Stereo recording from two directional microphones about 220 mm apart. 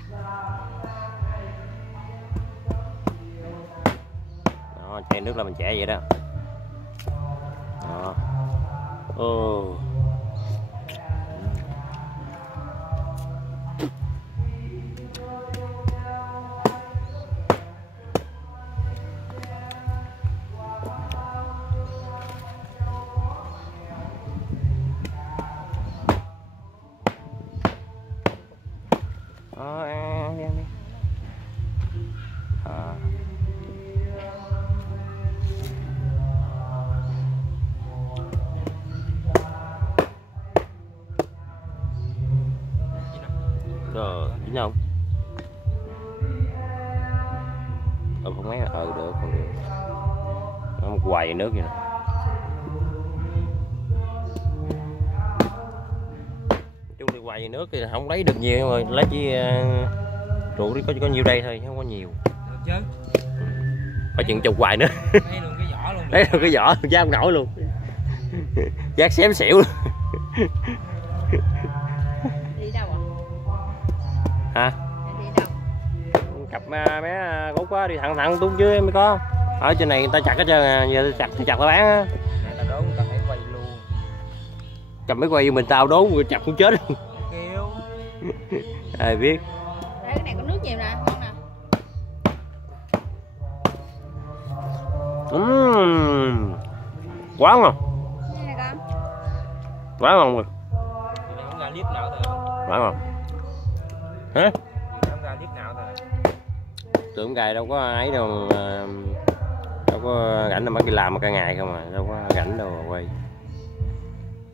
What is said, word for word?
Đó, chảy nước là mình chẻ vậy đó. Đó. Oh. Đó, ăn đi, ăn đi. À. Rồi, dính không? Ừ, không mấy, ừ được, không được. Nó một quầy nước vậy nè. Chung thì quầy nước thì không lấy được nhiều rồi, lấy chỉ uh, rượu đi có có nhiêu đây thôi, không có nhiều. Được chứ. Ừ. Phải chừng chục quầy nữa. Lấy luôn cái vỏ luôn. Lấy luôn cái vỏ, giá không nổi luôn. Giác xém xỉu luôn. Đi đâu ạ? Hả? Đi đâu? Cặp bé Út á, đi thẳng thẳng xuống dưới mới có. Ở trên này người ta chặt hết trơn, giờ chặt chặt ta bán á. Này ta đốn ta phải quay luôn. Cầm mấy quay mình tao đốn người chặt cũng chết luôn. Kêu. Ai biết. Đây, cái này có nước nhiều nè, ngon nè. Uhm. Quá ngon. Cái này con. Quá ngon rồi. Cái này không ra liếp nào thôi. Quá ngon. Hả? Không ra liếp nào thôi. Tưởng gài đâu có ấy đâu, đâu có rảnh đâu, mới đi làm một cả ngày không à, đâu có rảnh đâu mà quay.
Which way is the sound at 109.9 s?
15° left (ahead or behind).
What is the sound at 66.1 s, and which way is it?
Speech, 10° left (ahead or behind).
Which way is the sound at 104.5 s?
15° right (ahead or behind).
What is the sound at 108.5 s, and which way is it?
Music, 20° left (ahead or behind).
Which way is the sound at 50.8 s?
15° left (ahead or behind).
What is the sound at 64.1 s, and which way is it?
Speech, 10° left (ahead or behind).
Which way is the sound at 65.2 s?
45° right (ahead or behind).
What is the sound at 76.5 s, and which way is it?
Speech, centre (ahead or behind).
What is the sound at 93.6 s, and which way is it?
Music, 30° right (ahead or behind).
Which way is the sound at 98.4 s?
45° right (ahead or behind).